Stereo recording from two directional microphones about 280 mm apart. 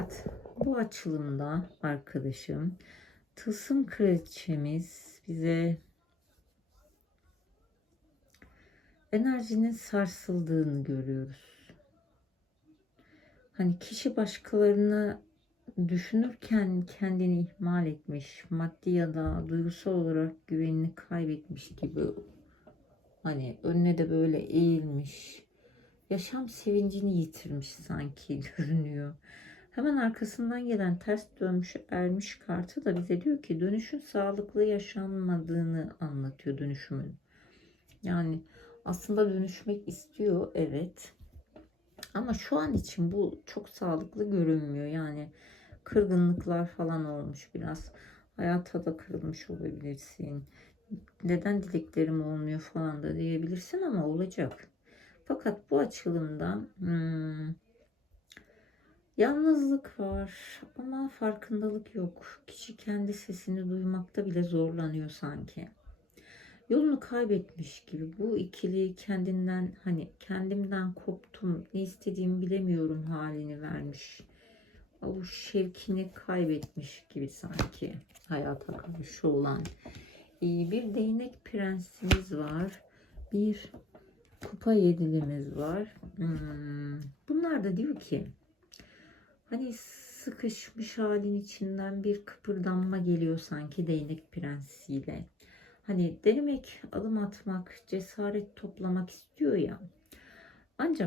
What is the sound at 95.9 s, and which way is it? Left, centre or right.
Speech, left.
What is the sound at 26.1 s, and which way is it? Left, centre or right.
Speech, left.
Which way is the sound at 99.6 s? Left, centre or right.
Centre.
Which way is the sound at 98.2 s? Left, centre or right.
Left.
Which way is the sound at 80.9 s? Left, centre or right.
Left.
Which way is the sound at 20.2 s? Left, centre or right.
Centre.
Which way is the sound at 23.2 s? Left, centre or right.
Left.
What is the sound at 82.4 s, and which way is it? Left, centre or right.
Speech, centre.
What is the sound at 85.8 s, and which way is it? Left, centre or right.
Speech, left.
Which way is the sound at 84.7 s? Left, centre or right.
Centre.